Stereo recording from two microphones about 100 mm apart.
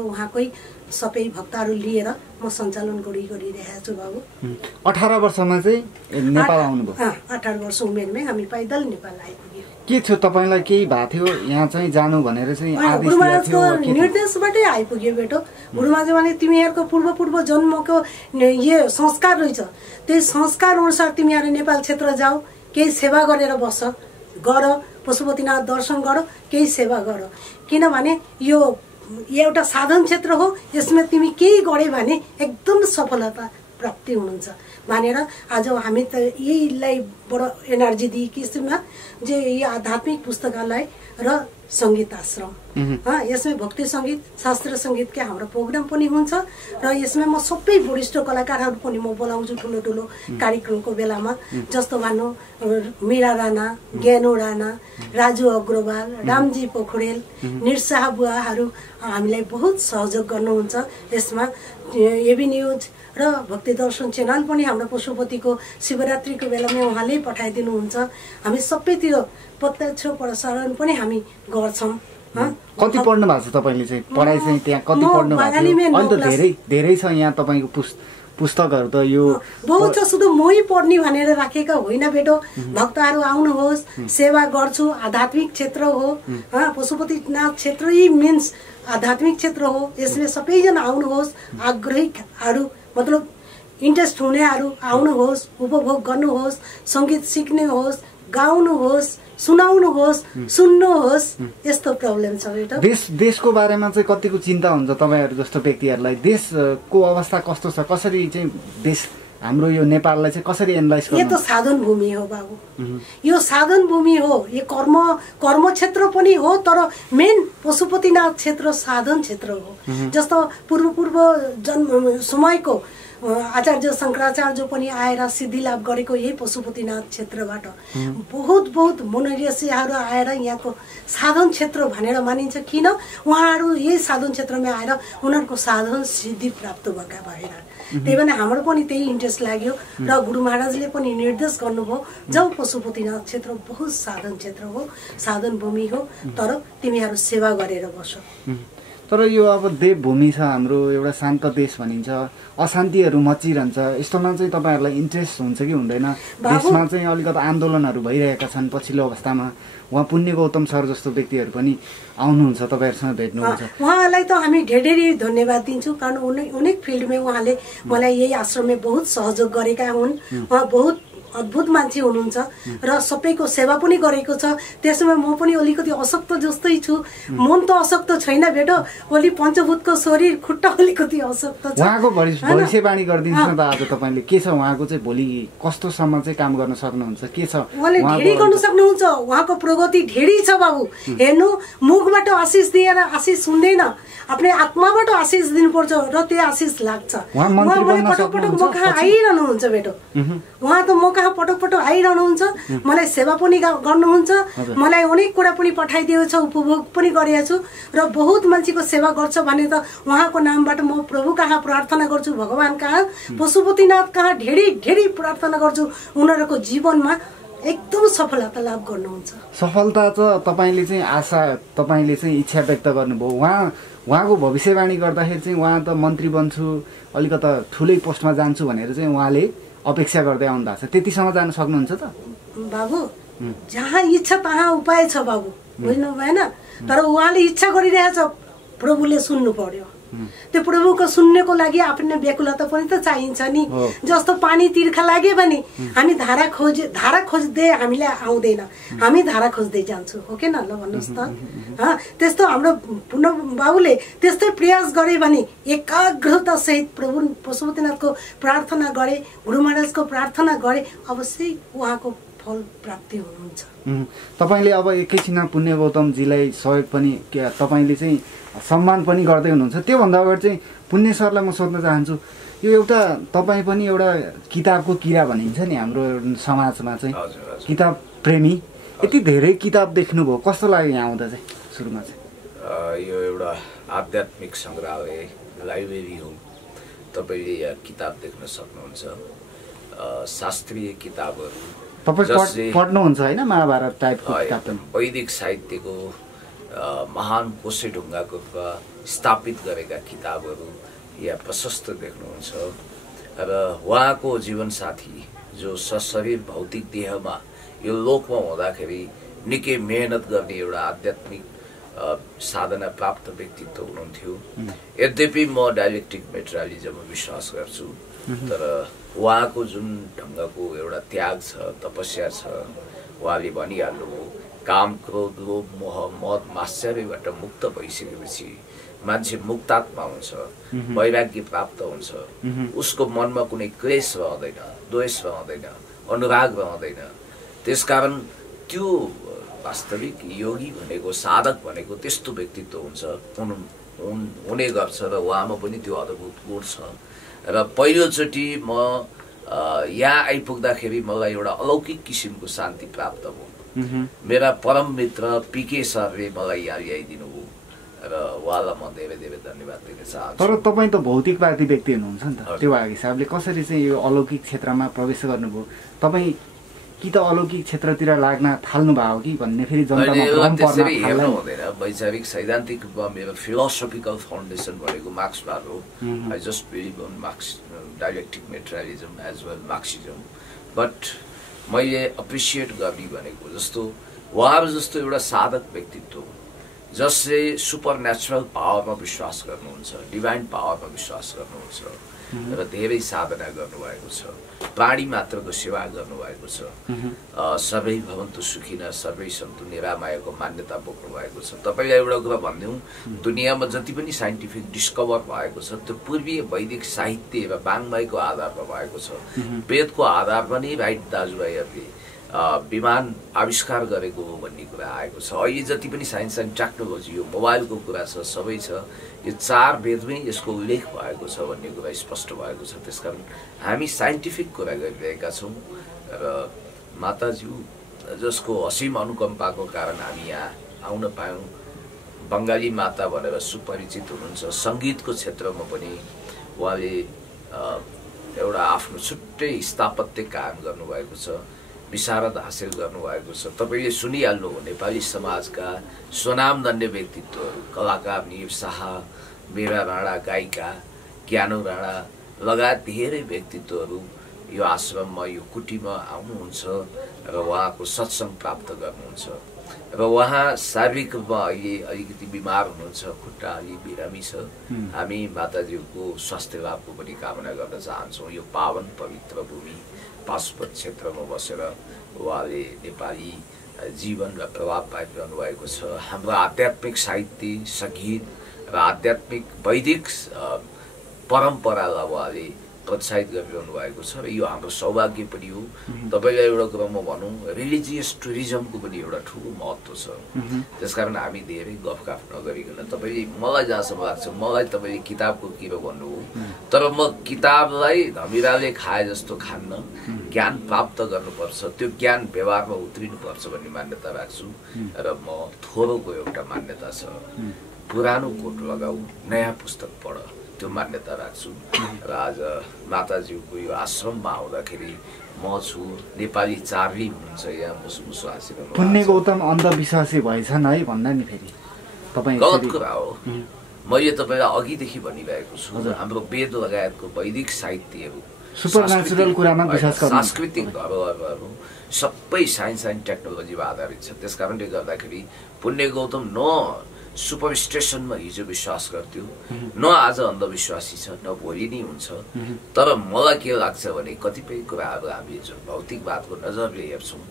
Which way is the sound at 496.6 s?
Centre (ahead or behind).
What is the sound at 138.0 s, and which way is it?
A woman's voice, 10° left (ahead or behind).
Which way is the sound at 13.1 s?
10° left (ahead or behind).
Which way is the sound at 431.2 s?
Centre (ahead or behind).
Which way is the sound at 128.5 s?
10° left (ahead or behind).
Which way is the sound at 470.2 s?
Centre (ahead or behind).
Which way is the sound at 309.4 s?
Centre (ahead or behind).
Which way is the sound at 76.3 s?
50° right (ahead or behind).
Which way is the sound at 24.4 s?
10° left (ahead or behind).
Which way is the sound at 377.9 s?
Centre (ahead or behind).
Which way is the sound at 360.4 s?
55° right (ahead or behind).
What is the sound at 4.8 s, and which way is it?
Speech, 50° right (ahead or behind).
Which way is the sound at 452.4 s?
Centre (ahead or behind).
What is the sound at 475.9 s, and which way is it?
Speech, centre (ahead or behind).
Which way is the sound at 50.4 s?
10° left (ahead or behind).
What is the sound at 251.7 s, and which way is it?
Speech, 10° left (ahead or behind).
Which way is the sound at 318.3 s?
55° right (ahead or behind).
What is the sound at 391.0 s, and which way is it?
Speech, centre (ahead or behind).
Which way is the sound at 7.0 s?
10° left (ahead or behind).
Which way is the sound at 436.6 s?
Centre (ahead or behind).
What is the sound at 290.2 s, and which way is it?
Speech, centre (ahead or behind).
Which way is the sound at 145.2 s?
15° left (ahead or behind).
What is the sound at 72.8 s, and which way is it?
Speech, 50° right (ahead or behind).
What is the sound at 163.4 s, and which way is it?
A woman's voice, 10° left (ahead or behind).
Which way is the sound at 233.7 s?
10° left (ahead or behind).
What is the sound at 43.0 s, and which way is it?
A woman's voice, 10° left (ahead or behind).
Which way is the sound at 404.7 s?
Centre (ahead or behind).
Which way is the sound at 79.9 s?
10° left (ahead or behind).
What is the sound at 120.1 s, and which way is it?
A woman's voice, 10° left (ahead or behind).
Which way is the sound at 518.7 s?
55° right (ahead or behind).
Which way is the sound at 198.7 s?
10° left (ahead or behind).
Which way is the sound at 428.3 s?
Centre (ahead or behind).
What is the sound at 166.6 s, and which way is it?
A woman's voice, 10° left (ahead or behind).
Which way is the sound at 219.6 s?
50° right (ahead or behind).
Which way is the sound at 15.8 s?
10° left (ahead or behind).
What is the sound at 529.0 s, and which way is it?
Speech, 55° right (ahead or behind).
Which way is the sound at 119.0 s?
10° left (ahead or behind).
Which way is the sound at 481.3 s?
Centre (ahead or behind).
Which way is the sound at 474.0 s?
Centre (ahead or behind).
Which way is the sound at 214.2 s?
10° left (ahead or behind).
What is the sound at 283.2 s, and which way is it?
Speech, centre (ahead or behind).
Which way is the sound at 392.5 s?
Centre (ahead or behind).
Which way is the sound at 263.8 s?
55° right (ahead or behind).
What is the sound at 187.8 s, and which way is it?
A woman's voice, 10° left (ahead or behind).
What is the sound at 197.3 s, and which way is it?
Speech, 55° right (ahead or behind).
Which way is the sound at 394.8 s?
5° right (ahead or behind).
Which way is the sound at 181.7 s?
50° right (ahead or behind).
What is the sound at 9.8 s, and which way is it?
Speech, 50° right (ahead or behind).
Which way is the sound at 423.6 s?
Centre (ahead or behind).